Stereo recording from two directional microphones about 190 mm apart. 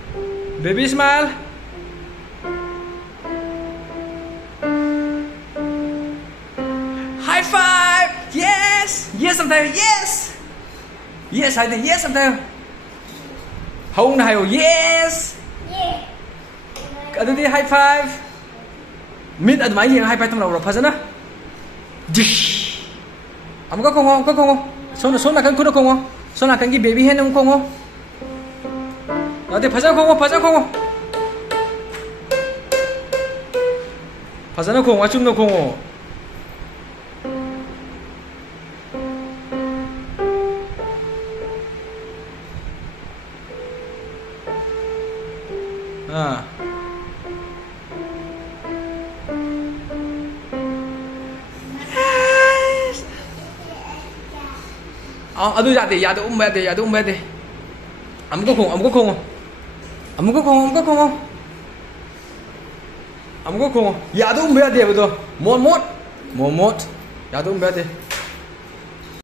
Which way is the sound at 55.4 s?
5° right (ahead or behind).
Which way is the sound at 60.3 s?
30° right (ahead or behind).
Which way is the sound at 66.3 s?
30° right (ahead or behind).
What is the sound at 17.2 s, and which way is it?
A man's voice, 10° right (ahead or behind).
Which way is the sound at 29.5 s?
Centre (ahead or behind).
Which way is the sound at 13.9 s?
5° right (ahead or behind).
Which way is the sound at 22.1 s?
5° right (ahead or behind).